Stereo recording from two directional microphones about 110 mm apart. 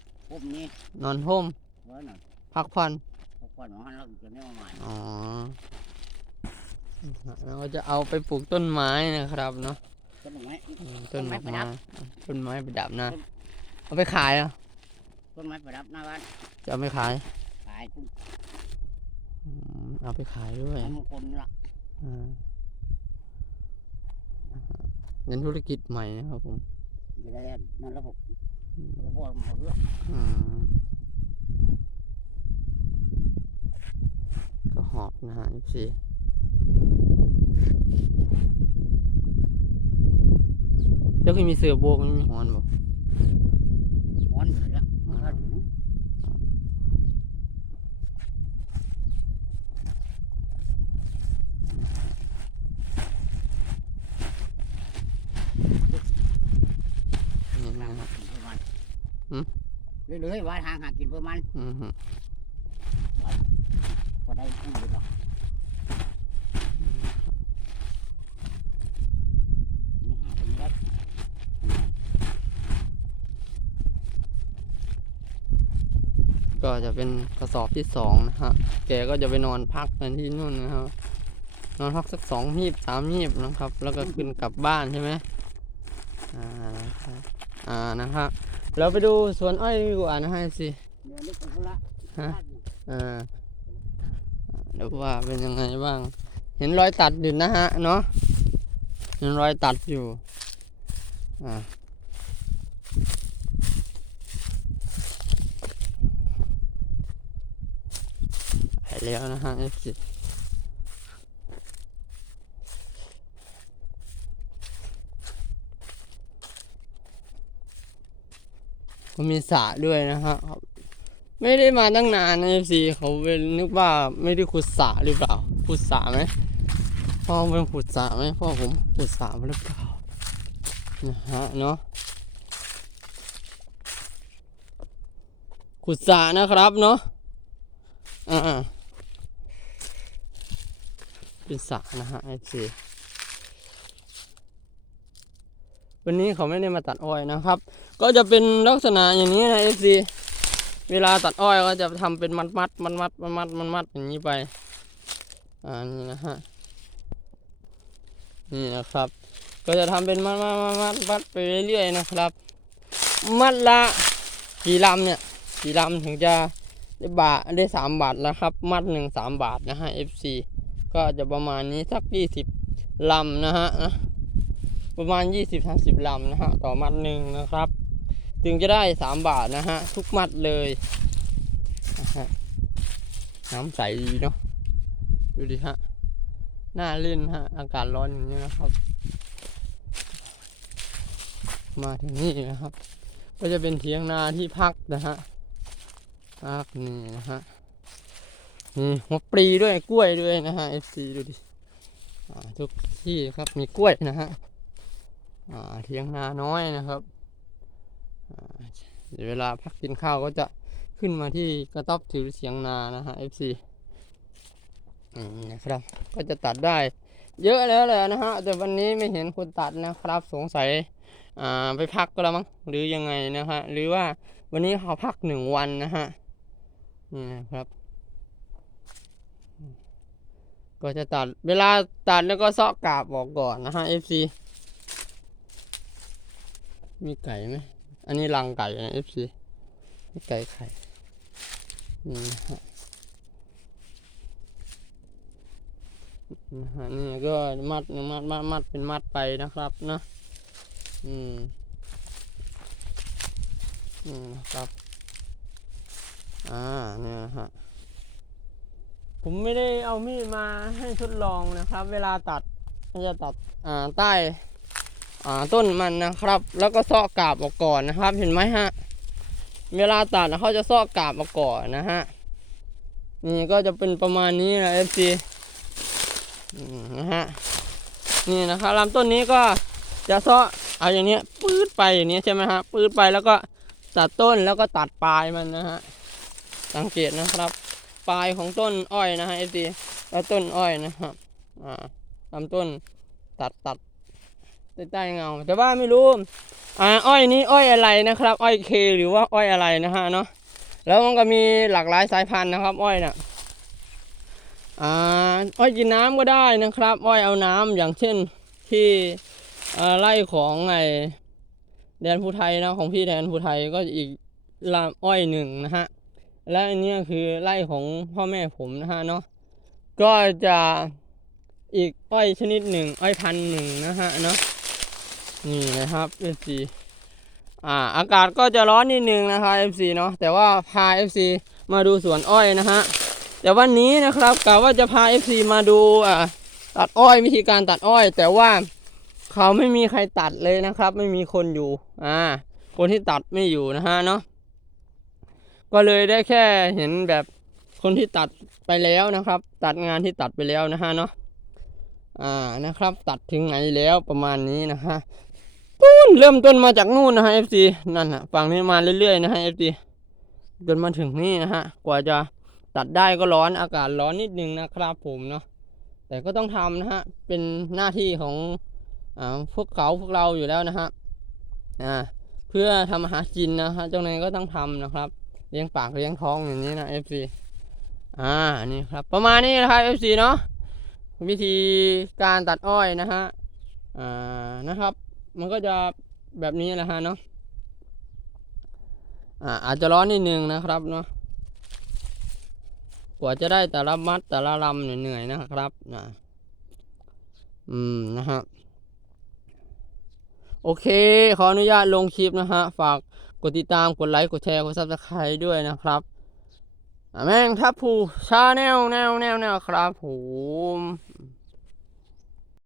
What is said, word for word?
ห่มนี่นอนห่มพักผ่อนพักผ่อนของเราจะไม่มาใหม่อ๋อเราจะเอาไปปลูกต้นไม้นะครับเนาะต้นไม้ต้นไม้ประดับต้นไม้ประดับนะเอาไปขายเหรอต้นไม้ประดับหน้าบ้านจะเอาไปขายขายเอาไปขายด้วยคนละเป็นธุรกิจใหม่นะครับผมนั่นระบบระบบหมดเลยก็หอบนะฮะยี่สิบเจ้าเคยมีเสือโบกมีหอนบ่หอนอยู่แล้วเรื่อยๆว่าทางหากินเพื่อมันพอได้ไม่หยุดหรอกนี่หาเป็นรถก็จะเป็นกระสอบที่สองนะฮะแกก็จะไปนอนพักกันที่นู่นนะครับนอนพักสักสองหีบสามหีบนะครับแล้วก็ขึ้นกลับบ้านใช่ไหมอ่าอ่านะครับเราไปดูสวนอ้อยดีกว่านะฮะสิฮะอ่าดูว่าเป็นยังไงบ้างเห็นรอยตัดอยู่นะฮะเนาะเห็นรอยตัดอยู่อ่าไปแล้วนะฮะสิมีสระด้วยนะฮะไม่ได้มาตั้งนานนะเอฟซีเขาเป็นนึกว่าไม่ได้ขุดสระหรือเปล่าขุดสระไหมพ่อเป็นขุดสระไหมพ่อผมขุดสระหรือเปล่านะฮะเนาะขุดสระนะครับเนาะอ่าเป็นสระนะฮะเอฟซีวันนี้เขาไม่ได้มาตัดอ้อยนะครับก็จะเป็นลักษณะอย่างนี้นะเอฟซีเวลาตัดอ้อยก็จะทำเป็นมัดมัดมัดมัดมัดมัดมัดมัดอย่างนี้ไปอ่านี่นะฮะนี่นะครับก็จะทำเป็นมัดมัดมัดมัดมัดไปเรื่อยๆนะครับมัดละกี่ลำเนี่ยกี่ลำถึงจะได้บาทได้สามบาทนะครับมัดหนึ่งสามบาทนะฮะเอฟซีก็จะประมาณนี้สักยี่สิบลำนะฮะนะประมาณยี่สิบถึงสิบลำนะฮะต่อมัดหนึ่งนะครับถึงจะได้สามบาทนะฮะทุกมัดเลยนะฮะน้ำใสดีเนาะดูดิฮะน่าเล่นฮะอากาศร้อนอย่างนี้นะครับมาถึงนี่นะครับก็จะเป็นเถียงนาที่พักนะฮะพักนี่นะฮะมีหัวปลีด้วยกล้วยด้วยนะฮะเอฟซีดูดิทุกที่ครับมีกล้วยนะฮะเถียงนาน้อยนะครับเวลาพักกินข้าวก็จะขึ้นมาที่กระต๊อบถือเถียงนานะฮะ เอฟ ซี นะครับก็จะตัดได้เยอะแล้วแหละนะฮะแต่วันนี้ไม่เห็นคนตัดนะครับสงสัย อ่าไปพักก็แล้วมั้งหรือยังไงนะฮะหรือว่าวันนี้เขาพักหนึ่งวันนะฮะนี่นะครับก็จะตัดเวลาตัดแล้วก็เซาะกาบออกก่อนนะฮะ เอฟ ซี มีไก่ไหมอันนี้รังไก่นะ เอฟ ซี มีไก่ไข่นี่นะฮะนะฮะนี่ก็มัดมัดมัดมัดเป็นมัดไปนะครับนะอืมอืมครับอ่าเนี่ยนะฮะผมไม่ได้เอามีดมาให้ทดลองนะครับเวลาตัดจะตัดอ่าใต้อ่าต้นมันนะครับแล้วก็เซาะกาบออกก่อนนะครับเห็นไหมฮะเวลาตัดเขาจะเซาะกาบออกก่อนนะฮะนี่ก็จะเป็นประมาณนี้นะ เอฟ ซี นะฮะนี่นะครับลำต้นนี้ก็จะเซาะเอาอย่างนี้ปื๊ดไปอย่างนี้ใช่ไหมฮะปื๊ดไปแล้วก็ตัดต้นแล้วก็ตัดปลายมันนะฮะสังเกตนะครับปลายของต้นอ้อยนะฮะ เอฟ ซี แล้วต้นอ้อยนะครับอ่าลำต้นตัดตัดใต้เงาแต่ว่าไม่รู้อ่าอ้อยนี้อ้อยอะไรนะครับอ้อยเคหรือว่าอ้อยอะไรนะฮะเนาะแล้วมันก็มีหลากหลายสายพันธุ์นะครับอ้อยน่ะอ่าอ้อยกินน้ำก็ได้นะครับอ้อยเอาน้ำอย่างเช่นที่ไร่ของไอ้แดนภูไทยนะของพี่แดนภูไทยก็อีกลำอ้อยหนึ่งนะฮะและอันนี้คือไร่ของพ่อแม่ผมนะฮะเนาะก็จะอีกอ้อยชนิดหนึ่งอ้อยพันธุ์หนึ่งนะฮะเนาะนี่นะครับ เอฟ ซี อ่าอากาศก็จะร้อนนิดนึงนะครับ เอฟ ซี เนาะแต่ว่าพา เอฟ ซี มาดูสวนอ้อยนะฮะแต่วันนี้นะครับกะว่าจะพา เอฟ ซี มาดูอ่าตัดอ้อยวิธีการตัดอ้อยแต่ว่าเขาไม่มีใครตัดเลยนะครับไม่มีคนอยู่อ่าคนที่ตัดไม่อยู่นะฮะเนาะก็เลยได้แค่เห็นแบบคนที่ตัดไปแล้วนะครับตัดงานที่ตัดไปแล้วนะฮะเนาะอ่านะครับตัดถึงไหนแล้วประมาณนี้นะฮะต้นเริ่มต้นมาจากนู่นนะฮะ เอฟ ซี นั่นฮะฝั่งนี้มาเรื่อยๆนะฮะ เอฟ ซี จนมาถึงนี่นะฮะกว่าจะตัดได้ก็ร้อนอากาศร้อนนิดนึงนะครับผมเนาะแต่ก็ต้องทำนะฮะเป็นหน้าที่ของอ่าพวกเขาพวกเราอยู่แล้วนะฮะอ่าเพื่อทำอาหารกินนะฮะเจ้านายก็ต้องทำนะครับเลี้ยงปากเลี้ยงท้องอย่างนี้นะ เอฟ ซี อ่านี่ครับประมาณนี้นะครับ เอฟ ซี เนาะวิธีการตัดอ้อยนะฮะอ่านะครับมันก็จะแบบนี้แหละฮะเนาะอ่าอาจจะร้อนนิดนึงนะครับเนาะกว่าจะได้แต่ละมัดแต่ละลำเหนื่อยๆนะครับนะอืมนะฮะโอเคขออนุญาตลงคลิปนะฮะฝากกดติดตามกดไลค์กดแชร์กดซับสไครต์ด้วยนะครับแม่งทับผูชาแนลแนวแนวแนวครับผม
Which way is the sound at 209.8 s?
30° left (ahead or behind).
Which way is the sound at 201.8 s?
50° left (ahead or behind).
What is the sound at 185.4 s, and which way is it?
Speech, 5° right (ahead or behind).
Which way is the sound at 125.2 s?
45° left (ahead or behind).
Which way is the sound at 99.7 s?
20° left (ahead or behind).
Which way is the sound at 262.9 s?
45° right (ahead or behind).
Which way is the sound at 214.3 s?
75° left (ahead or behind).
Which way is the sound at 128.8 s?
25° left (ahead or behind).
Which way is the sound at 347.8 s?
90° right.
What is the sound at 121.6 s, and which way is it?
Speech, 55° left (ahead or behind).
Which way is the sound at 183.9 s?
Centre (ahead or behind).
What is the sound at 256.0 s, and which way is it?
Walk, 5° right (ahead or behind).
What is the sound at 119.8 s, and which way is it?
Speech, 30° left (ahead or behind).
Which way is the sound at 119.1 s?
45° left (ahead or behind).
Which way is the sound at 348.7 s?
50° right (ahead or behind).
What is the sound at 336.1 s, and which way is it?
A man's voice, 5° right (ahead or behind).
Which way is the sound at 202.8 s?
50° left (ahead or behind).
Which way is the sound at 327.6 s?
5° left (ahead or behind).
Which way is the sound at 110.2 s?
30° left (ahead or behind).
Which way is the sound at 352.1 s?
50° right (ahead or behind).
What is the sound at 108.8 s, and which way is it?
Speech, 15° left (ahead or behind).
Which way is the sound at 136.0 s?
80° left.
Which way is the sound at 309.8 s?
75° right (ahead or behind).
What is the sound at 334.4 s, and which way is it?
Speech, 65° right (ahead or behind).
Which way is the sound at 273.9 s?
45° right (ahead or behind).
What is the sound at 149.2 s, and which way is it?
Speech, 20° left (ahead or behind).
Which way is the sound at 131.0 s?
50° left (ahead or behind).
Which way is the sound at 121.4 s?
45° left (ahead or behind).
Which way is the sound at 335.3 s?
25° right (ahead or behind).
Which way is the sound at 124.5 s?
40° left (ahead or behind).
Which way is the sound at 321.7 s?
80° right.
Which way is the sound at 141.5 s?
Centre (ahead or behind).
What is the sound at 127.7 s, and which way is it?
Speech, 20° left (ahead or behind).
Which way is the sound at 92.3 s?
35° right (ahead or behind).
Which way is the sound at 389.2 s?
30° right (ahead or behind).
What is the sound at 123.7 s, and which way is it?
Speech, 20° left (ahead or behind).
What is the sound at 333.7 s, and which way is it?
Speech, 25° right (ahead or behind).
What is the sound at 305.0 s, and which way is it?
Speech, 65° right (ahead or behind).